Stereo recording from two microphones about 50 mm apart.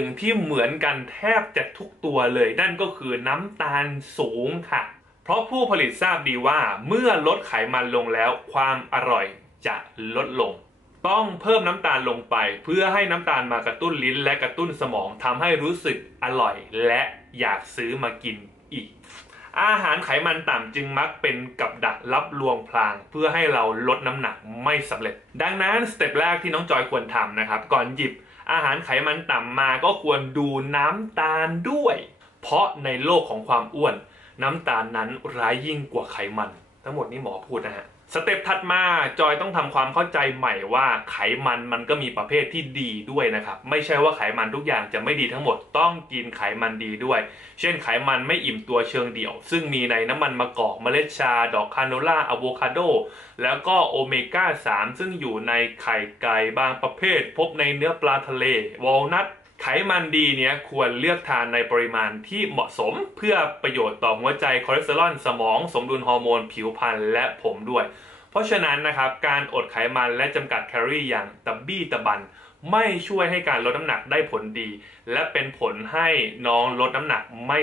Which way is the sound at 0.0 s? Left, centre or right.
Right.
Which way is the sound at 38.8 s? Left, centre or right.
Centre.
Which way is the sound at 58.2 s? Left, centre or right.
Right.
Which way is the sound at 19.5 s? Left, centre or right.
Right.